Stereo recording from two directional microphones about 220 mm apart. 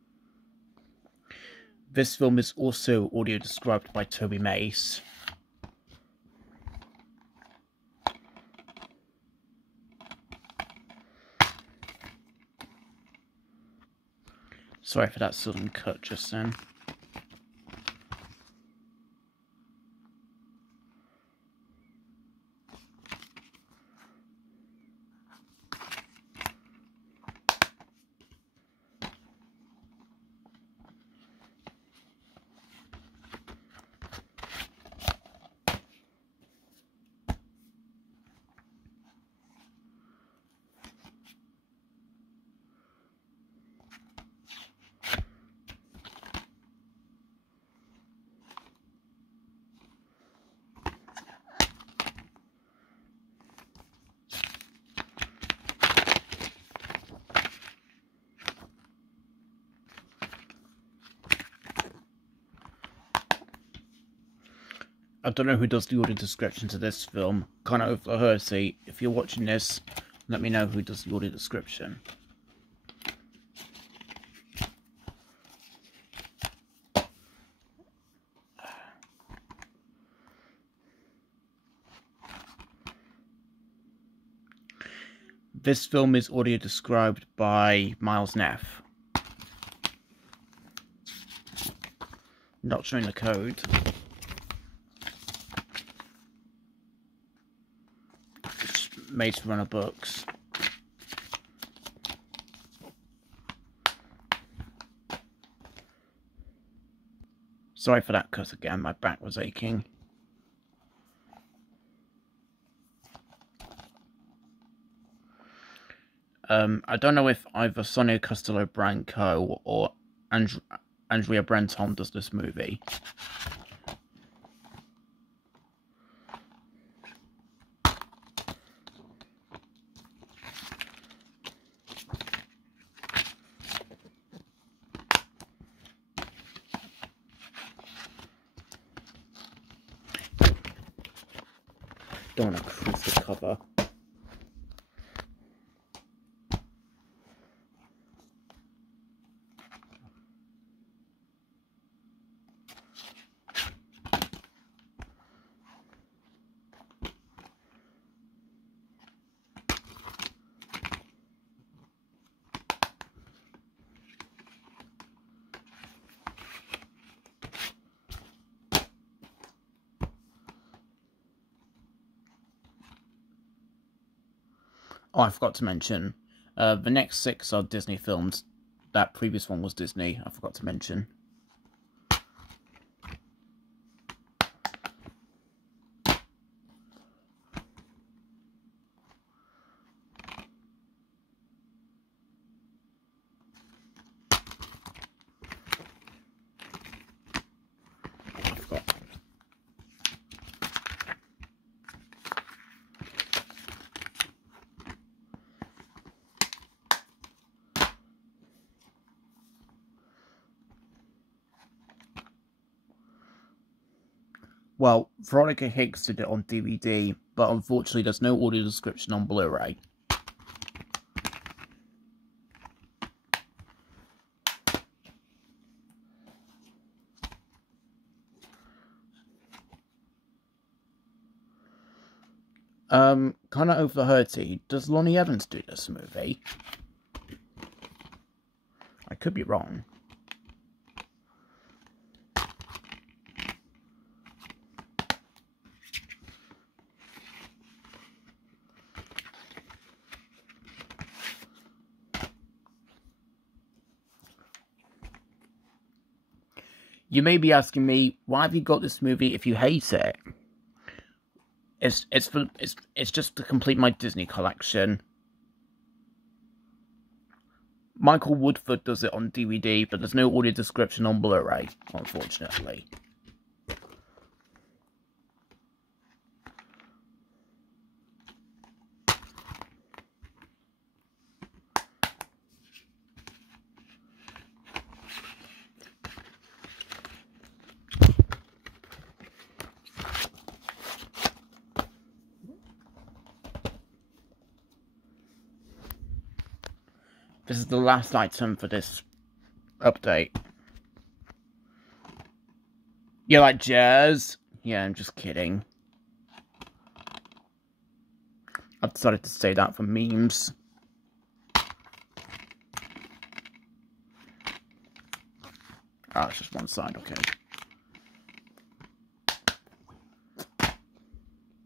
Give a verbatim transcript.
This film is also audio described by Toby Mace. Sorry for that sudden cut just then. I don't know who does the audio description to this film. Can't overheard, say, if you're watching this, let me know who does the audio description. This film is audio described by Miles Neff. Not showing the code. Maze Runner books. Sorry for that cut again, my back was aching. Um, I don't know if either Sonia Costello Branco or And Andrea Brenton does this movie. Don't want to crease the cover. Oh, I forgot to mention, uh, the next six are Disney films. That previous one was Disney, I forgot to mention. Well, Veronica Higgs did it on D V D, but unfortunately there's no audio description on Blu-ray. Um, kind of overhearty. Does Lonnie Evans do this movie? I could be wrong. You may be asking me, why have you got this movie if you hate it? It's it's for it's it's just to complete my Disney collection. Michael Woodford does it on D V D, but there's no audio description on Blu-ray, unfortunately. This is the last item for this update. You like jazz? Yeah, I'm just kidding. I've decided to say that for memes. Oh, it's just one side, okay.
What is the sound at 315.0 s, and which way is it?
Crumpling, 5° left (ahead or behind).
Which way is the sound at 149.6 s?
10° left (ahead or behind).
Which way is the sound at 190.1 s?
Centre (ahead or behind).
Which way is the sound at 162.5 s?
5° right (ahead or behind).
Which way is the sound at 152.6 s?
25° left (ahead or behind).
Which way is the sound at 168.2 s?
20° left (ahead or behind).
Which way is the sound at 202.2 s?
5° left (ahead or behind).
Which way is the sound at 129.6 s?
15° left (ahead or behind).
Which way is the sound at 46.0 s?
20° left (ahead or behind).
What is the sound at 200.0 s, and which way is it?
Computer keyboard, 15° left (ahead or behind).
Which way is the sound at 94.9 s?
25° left (ahead or behind).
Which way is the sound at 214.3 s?
15° left (ahead or behind).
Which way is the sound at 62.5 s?
Centre (ahead or behind).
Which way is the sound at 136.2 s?
15° left (ahead or behind).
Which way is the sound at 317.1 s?
Centre (ahead or behind).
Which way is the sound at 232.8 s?
15° left (ahead or behind).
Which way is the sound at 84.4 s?
Centre (ahead or behind).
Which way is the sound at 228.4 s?
15° left (ahead or behind).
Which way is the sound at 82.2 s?
20° left (ahead or behind).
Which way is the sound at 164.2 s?
10° left (ahead or behind).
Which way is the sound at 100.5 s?
15° left (ahead or behind).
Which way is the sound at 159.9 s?
20° left (ahead or behind).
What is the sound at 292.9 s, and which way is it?
Clip-clop, 25° left (ahead or behind).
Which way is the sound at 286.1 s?
15° left (ahead or behind).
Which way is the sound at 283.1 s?
15° left (ahead or behind).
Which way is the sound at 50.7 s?
10° right (ahead or behind).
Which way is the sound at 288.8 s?
5° left (ahead or behind).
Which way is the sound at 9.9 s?
20° left (ahead or behind).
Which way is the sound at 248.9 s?
15° left (ahead or behind).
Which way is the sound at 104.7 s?
20° left (ahead or behind).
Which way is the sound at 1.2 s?
Centre (ahead or behind).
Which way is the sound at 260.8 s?
Centre (ahead or behind).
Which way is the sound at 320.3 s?
10° left (ahead or behind).